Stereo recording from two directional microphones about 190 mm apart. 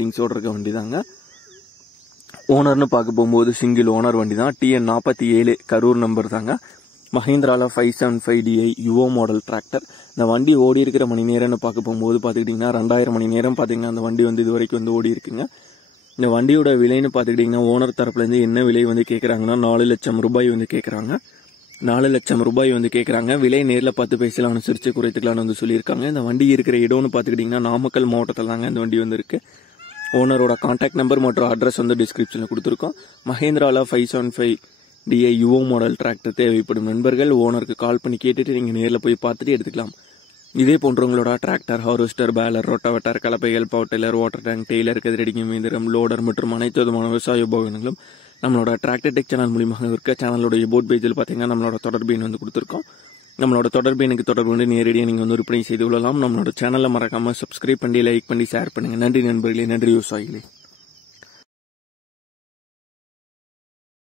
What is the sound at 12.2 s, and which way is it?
A man's voice, 25° left (ahead or behind).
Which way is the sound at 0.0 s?
20° left (ahead or behind).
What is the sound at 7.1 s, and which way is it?
A man's voice, 30° left (ahead or behind).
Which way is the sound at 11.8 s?
15° left (ahead or behind).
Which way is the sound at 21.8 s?
40° left (ahead or behind).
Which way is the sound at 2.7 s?
15° left (ahead or behind).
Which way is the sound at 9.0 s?
20° left (ahead or behind).